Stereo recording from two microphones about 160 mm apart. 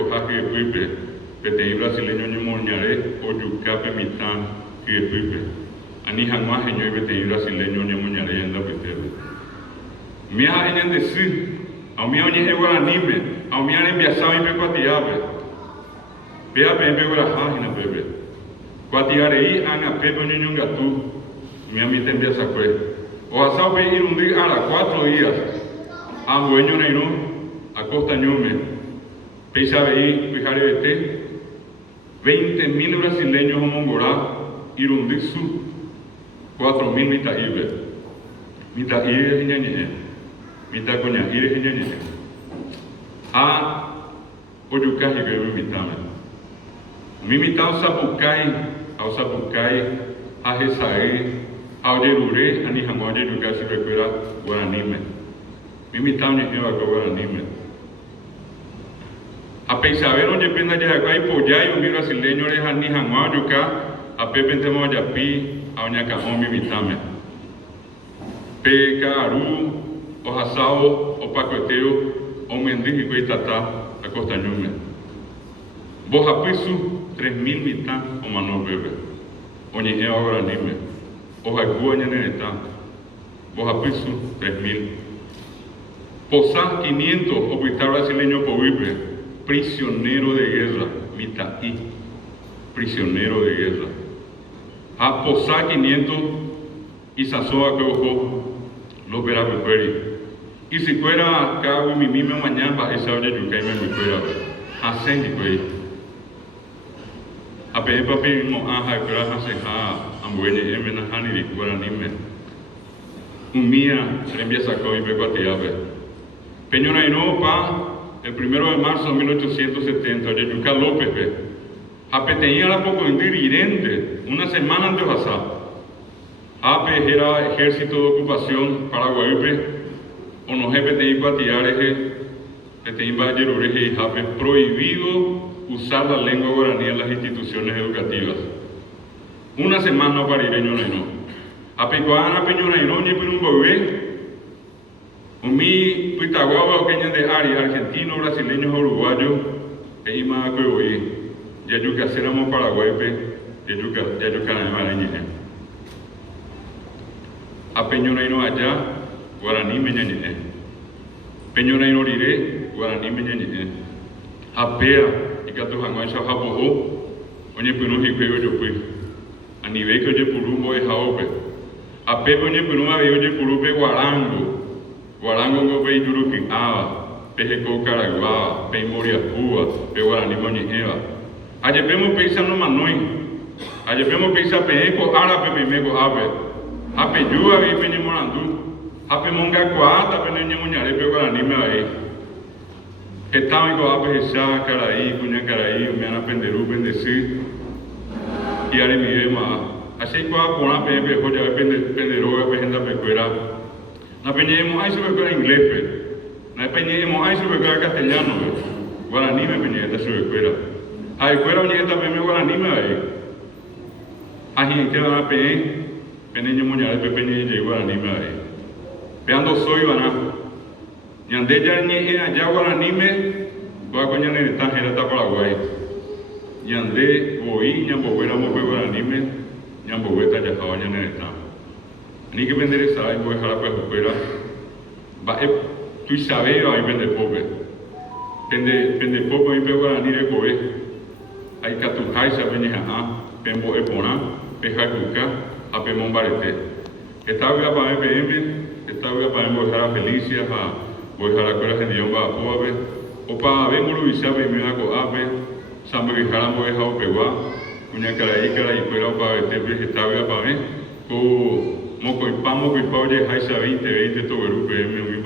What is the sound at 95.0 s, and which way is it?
A man's voice, 10° left (ahead or behind).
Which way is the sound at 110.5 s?
10° left (ahead or behind).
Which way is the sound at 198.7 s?
15° left (ahead or behind).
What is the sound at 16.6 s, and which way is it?
A man's voice, 15° left (ahead or behind).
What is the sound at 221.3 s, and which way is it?
A man's voice, 15° left (ahead or behind).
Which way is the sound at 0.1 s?
15° left (ahead or behind).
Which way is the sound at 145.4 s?
15° left (ahead or behind).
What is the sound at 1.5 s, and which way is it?
A man's voice, 15° left (ahead or behind).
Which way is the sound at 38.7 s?
15° left (ahead or behind).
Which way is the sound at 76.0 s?
10° left (ahead or behind).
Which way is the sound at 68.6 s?
10° left (ahead or behind).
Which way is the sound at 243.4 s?
15° left (ahead or behind).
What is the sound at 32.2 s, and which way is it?
A man's voice, 15° left (ahead or behind).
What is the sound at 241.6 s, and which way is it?
A man's voice, 15° left (ahead or behind).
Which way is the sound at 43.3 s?
15° left (ahead or behind).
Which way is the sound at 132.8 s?
10° left (ahead or behind).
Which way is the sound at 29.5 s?
15° left (ahead or behind).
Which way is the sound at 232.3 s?
15° left (ahead or behind).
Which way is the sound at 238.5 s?
15° left (ahead or behind).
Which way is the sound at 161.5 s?
10° left (ahead or behind).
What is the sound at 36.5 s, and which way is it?
A man's voice, 15° left (ahead or behind).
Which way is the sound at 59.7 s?
10° left (ahead or behind).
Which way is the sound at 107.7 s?
10° left (ahead or behind).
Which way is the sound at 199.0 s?
15° left (ahead or behind).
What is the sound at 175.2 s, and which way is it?
A man's voice, 10° left (ahead or behind).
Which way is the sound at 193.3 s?
15° left (ahead or behind).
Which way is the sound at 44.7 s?
15° left (ahead or behind).